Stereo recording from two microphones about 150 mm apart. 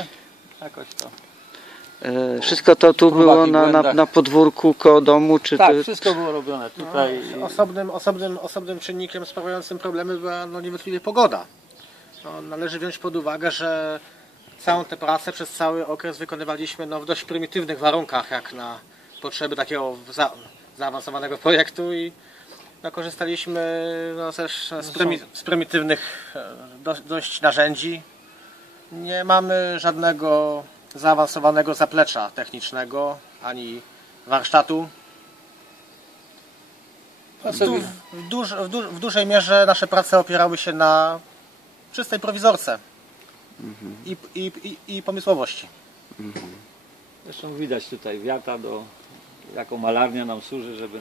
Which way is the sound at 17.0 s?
Centre (ahead or behind).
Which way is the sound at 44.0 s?
20° right (ahead or behind).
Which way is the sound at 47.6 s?
70° right (ahead or behind).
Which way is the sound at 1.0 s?
20° right (ahead or behind).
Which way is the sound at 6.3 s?
15° right (ahead or behind).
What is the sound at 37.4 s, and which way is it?
Speech, 70° right (ahead or behind).